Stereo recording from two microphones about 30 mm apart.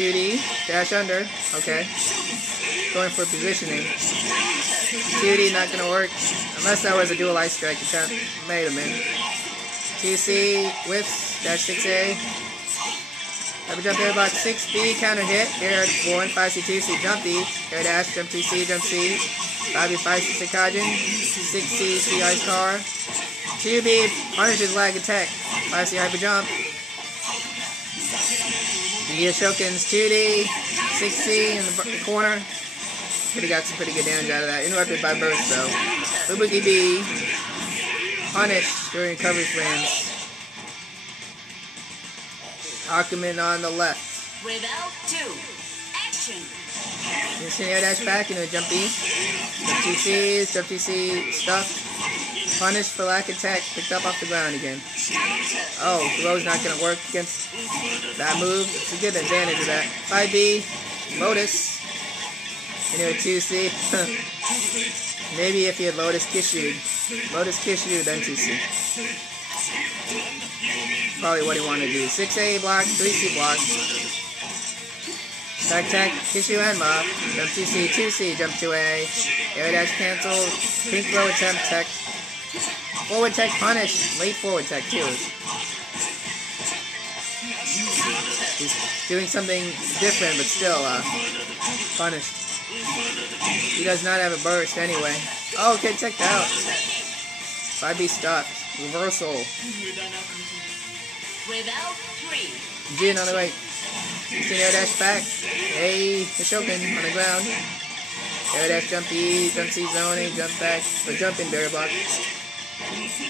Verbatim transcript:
Beauty, dash under, okay. Going for positioning. Beauty, not gonna work. Unless that was a dual ice strike attempt. Might have been. T C, whiffs, dash six A. Double jump air box six B, counter hit. Air one, five C, two C, jump D. Air dash, jump T C, jump C. five B, five C, Sakajin. six C, C ice car. two B, punishes lag attack. five C, hyper jump. Vegeta Shokens, two D. six C in the corner. Could have got some pretty good damage out of that. Interrupted by burst though. Fubuki B. Punished during recovery frames. Akumen on the left. Without two. Action. Instant air dash back into a jump B. Jump T Cs, jump T C stuffed. Punished for lack attack, picked up off the ground again. Oh, throw's not gonna work against that move. It's a good advantage of that. five B, Lotus. Into a two C. Maybe if you had Lotus Kishu. Lotus Kishu, then two C. Probably what he wanted to do. six A block, three C block. Back attack, Kishu and Mop. Jump two C, two C, jump two A. Air dash cancel. Pink throw attempt tech. Forward tech punish. Late forward tech too. He's doing something different, but still uh, punished. He does not have a burst anyway. Oh, okay, check that out. five B stuffed. Reversal. Without three. Jin on the right. Air dash back. Hey, Shoken on the ground. Air dash jump E, jump C zoning, jump back, or jump in barrier block.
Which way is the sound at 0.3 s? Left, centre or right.
Centre.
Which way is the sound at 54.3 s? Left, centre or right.
Centre.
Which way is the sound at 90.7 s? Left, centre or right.
Centre.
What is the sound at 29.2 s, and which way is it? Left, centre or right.
Speech, centre.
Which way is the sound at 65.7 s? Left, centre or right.
Right.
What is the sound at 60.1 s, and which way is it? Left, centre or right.
Speech, right.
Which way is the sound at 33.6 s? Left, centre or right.
Centre.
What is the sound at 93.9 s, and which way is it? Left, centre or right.
Speech, right.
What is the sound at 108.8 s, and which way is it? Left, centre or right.
Speech, centre.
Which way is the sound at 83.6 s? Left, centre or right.
Centre.